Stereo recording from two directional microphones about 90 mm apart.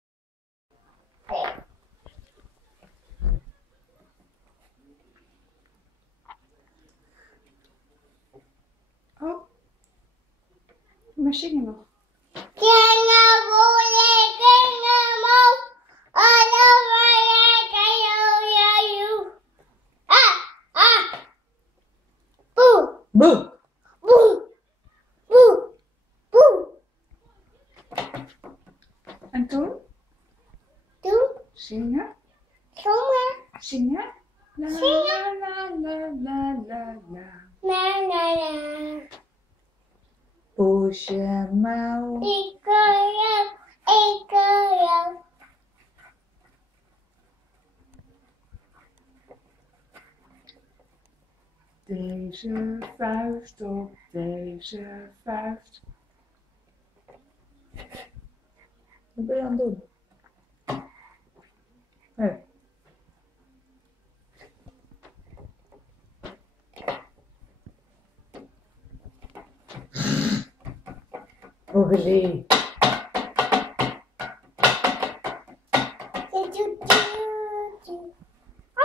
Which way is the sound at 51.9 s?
50° right (ahead or behind).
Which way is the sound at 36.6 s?
40° right (ahead or behind).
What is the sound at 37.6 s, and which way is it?
Child singing, 20° right (ahead or behind).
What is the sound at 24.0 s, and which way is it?
Babbling, 20° right (ahead or behind).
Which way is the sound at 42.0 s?
15° right (ahead or behind).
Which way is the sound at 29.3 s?
35° right (ahead or behind).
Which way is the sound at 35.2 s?
50° right (ahead or behind).